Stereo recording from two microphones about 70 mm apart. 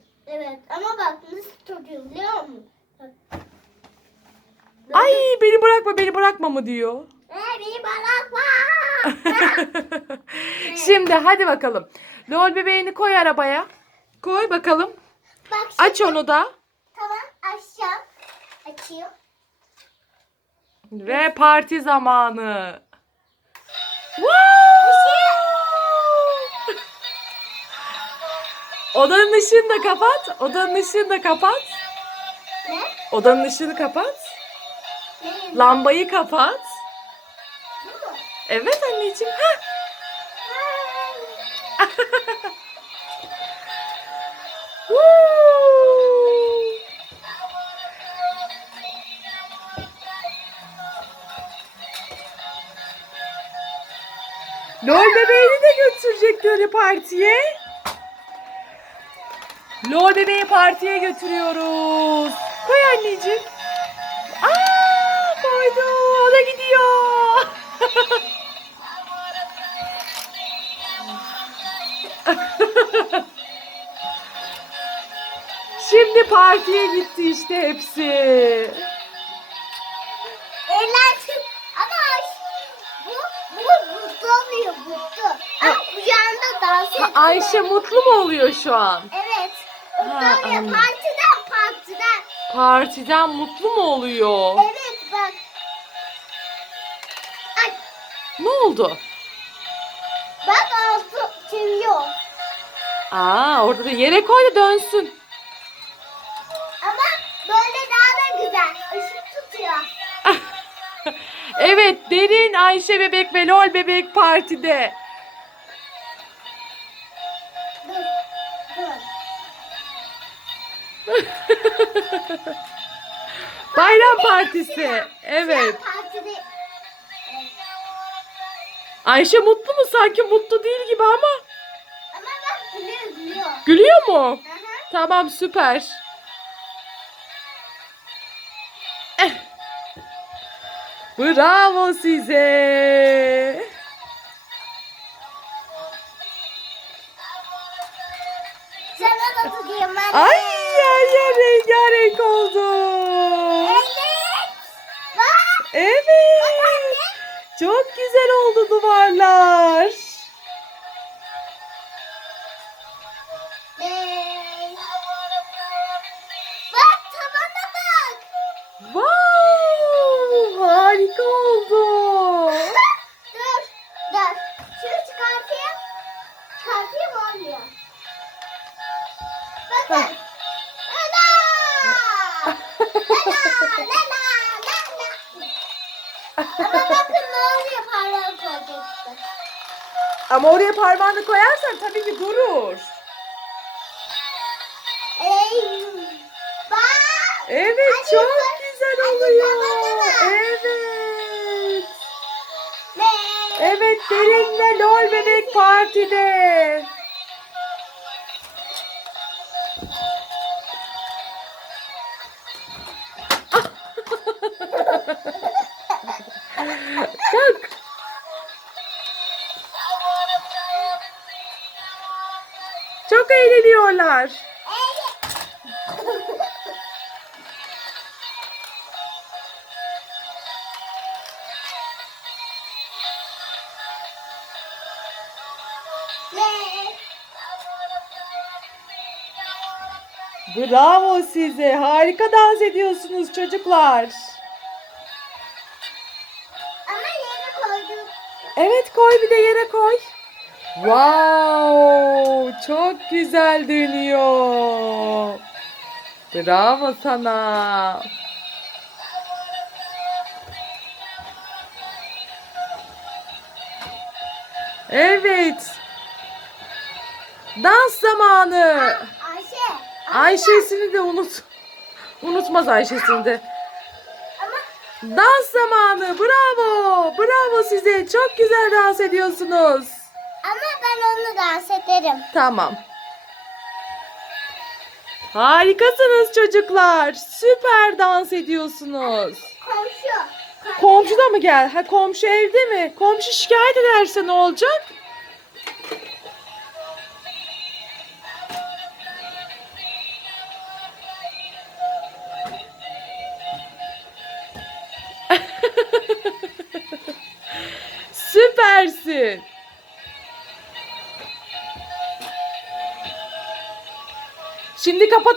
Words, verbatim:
Evet ama bak nasıl tutuyor biliyor musun? Ay beni bırakma beni bırakma mı diyor. Ee, beni bırakma. Şimdi hadi bakalım. Lol bebeğini koy arabaya. Koy bakalım. Bak şimdi, aç onu da. Tamam açacağım. Açıyor. Ve parti zamanı. Odanın ışığını da kapat. Odanın ışığını da kapat. Ne? Odanın ışığını kapat. Ne? Lambayı kapat. Ne? Evet anneciğim. Lol bebeğini de götürecekler partiye. Lol bebeği partiye götürüyoruz. Koy anneciğim. Aa, koydu. O da gidiyor. Şimdi partiye gitti işte hepsi. Eğlensin. Ama bu bu mutlu oluyor mutlu. Ama kucağında dans ediyor. Ayşe mutlu mu oluyor şu an? Evet. Ha, partiden partiden. Partiden mutlu mu oluyor? Evet bak. Ay. Ne oldu? Bak altı çeviriyor. Aa orada da yere koy da dönsün. Ama böyle daha da güzel. Işık tutuyor. Evet Derin, Ayşe bebek ve Lol bebek partide. Dur. Dur. Bayram partisi. Evet. Ayşe mutlu mu? Sanki mutlu değil gibi ama. Ama bak gülüyor, gülüyor. Gülüyor mu? Hı hı. Tamam süper. Eh. Bravo size. Sana da tutayım ben. Ay ay ay rengarenk oldu. Evet. Bak. Evet. Bak, çok güzel oldu duvarlar. Bey. Bak tavana bak. Wow, harika oldu. dur, dur. Şunu çıkartayım. Çıkartayım olmuyor. Bakın. Lala. Lala, lala, lala. Ama bakın ne oluyor, parmağını koyacaksın. Ama oraya parmağını koyarsan tabii ki durur. Ey, bak. Evet, anne, çok bak. Güzel oluyor. Evet. Ne? Evet, Derin'le LOL Bebek partide. Kalk. Çok eğleniyorlar. Bravo size. Harika dans ediyorsunuz çocuklar. Ama yere koydum. Evet, koy, bir de yere koy. Wow, çok güzel dönüyor. Bravo sana. Evet. Dans zamanı. Ayşe. Ayşe'sini de unut. Unutmaz Ayşe'sini de. Dans zamanı. Bravo. Bravo size. Çok güzel dans ediyorsunuz. Ama ben onu dans ederim. Tamam. Harikasınız çocuklar. Süper dans ediyorsunuz. Komşu. Komşu, komşu da mı gel? Ha, komşu evde mi? Komşu şikayet ederse ne olacak? Süpersin. Şimdi kapat.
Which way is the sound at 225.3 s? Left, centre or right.
Right.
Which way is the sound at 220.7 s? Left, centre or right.
Centre.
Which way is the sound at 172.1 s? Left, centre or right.
Left.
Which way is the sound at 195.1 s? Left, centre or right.
Centre.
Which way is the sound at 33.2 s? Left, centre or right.
Centre.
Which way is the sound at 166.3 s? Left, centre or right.
Centre.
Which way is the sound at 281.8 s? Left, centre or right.
Left.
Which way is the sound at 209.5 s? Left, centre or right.
Left.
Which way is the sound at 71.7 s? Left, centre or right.
Centre.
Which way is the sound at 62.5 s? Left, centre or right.
Centre.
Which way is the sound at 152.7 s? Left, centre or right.
Left.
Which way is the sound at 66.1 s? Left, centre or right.
Left.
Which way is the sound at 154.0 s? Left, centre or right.
Right.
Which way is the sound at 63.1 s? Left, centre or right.
Centre.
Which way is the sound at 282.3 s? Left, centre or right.
Centre.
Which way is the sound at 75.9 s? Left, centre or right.
Left.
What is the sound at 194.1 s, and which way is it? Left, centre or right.
Synthetic singing, centre.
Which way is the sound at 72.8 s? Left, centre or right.
Left.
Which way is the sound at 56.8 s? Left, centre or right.
Centre.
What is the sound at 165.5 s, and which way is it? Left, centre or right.
Synthetic singing, right.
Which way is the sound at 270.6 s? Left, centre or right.
Centre.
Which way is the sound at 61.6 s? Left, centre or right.
Left.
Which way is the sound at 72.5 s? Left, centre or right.
Left.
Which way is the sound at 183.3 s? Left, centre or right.
Centre.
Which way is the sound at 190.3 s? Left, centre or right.
Centre.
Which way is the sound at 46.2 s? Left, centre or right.
Centre.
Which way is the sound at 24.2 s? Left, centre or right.
Centre.